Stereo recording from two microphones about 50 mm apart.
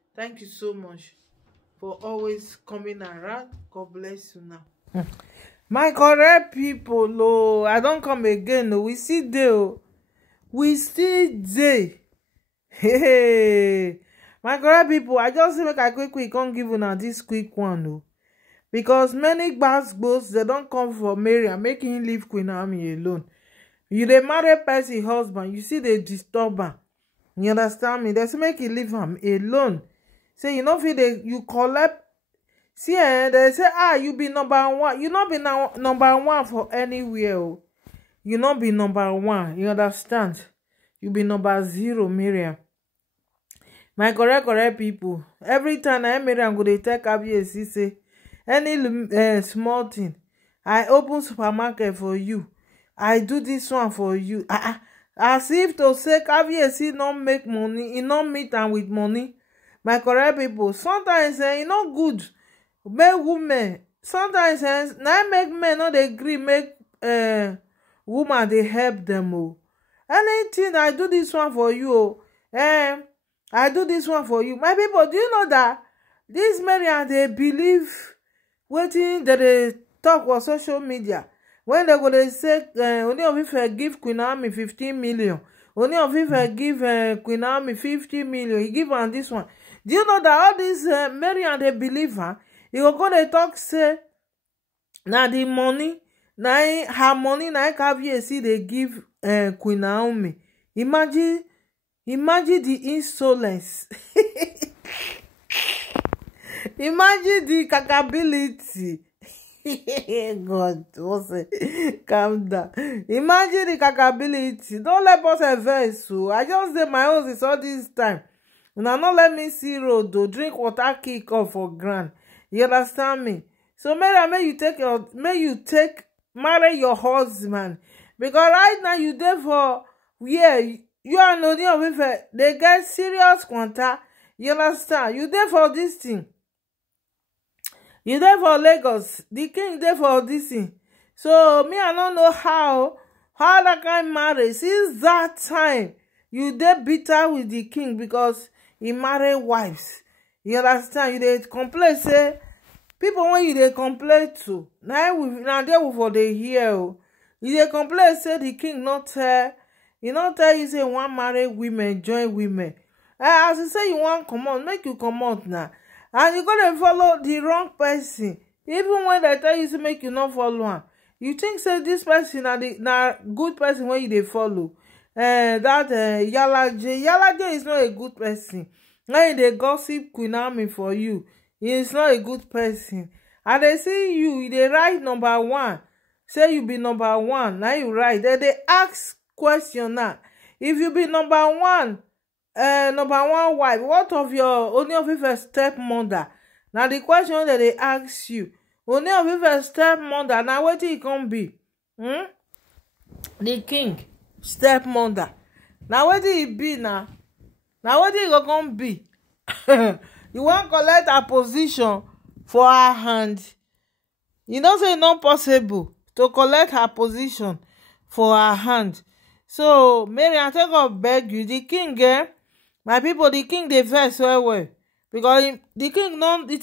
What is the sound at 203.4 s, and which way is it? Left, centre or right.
A woman's voice, left.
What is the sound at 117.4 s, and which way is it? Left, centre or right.
Speech, left.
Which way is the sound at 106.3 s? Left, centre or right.
Left.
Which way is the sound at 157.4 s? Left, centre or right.
Left.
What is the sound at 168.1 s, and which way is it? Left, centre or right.
A woman's voice, left.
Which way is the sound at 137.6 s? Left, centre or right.
Left.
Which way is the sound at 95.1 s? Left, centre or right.
Left.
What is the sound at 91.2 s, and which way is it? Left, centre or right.
A woman's voice, left.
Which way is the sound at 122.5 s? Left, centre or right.
Left.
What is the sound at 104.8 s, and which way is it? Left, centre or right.
Zipper, left.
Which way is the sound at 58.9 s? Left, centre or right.
Left.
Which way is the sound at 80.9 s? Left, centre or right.
Left.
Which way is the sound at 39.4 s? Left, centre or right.
Left.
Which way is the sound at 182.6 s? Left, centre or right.
Left.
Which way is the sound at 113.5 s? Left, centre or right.
Left.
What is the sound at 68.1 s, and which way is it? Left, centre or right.
A man's voice, left.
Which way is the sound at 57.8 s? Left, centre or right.
Left.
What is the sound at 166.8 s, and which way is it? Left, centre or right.
Speech, left.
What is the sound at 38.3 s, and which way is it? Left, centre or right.
Speech, left.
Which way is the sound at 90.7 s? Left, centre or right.
Left.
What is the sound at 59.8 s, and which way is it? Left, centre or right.
A woman's voice, left.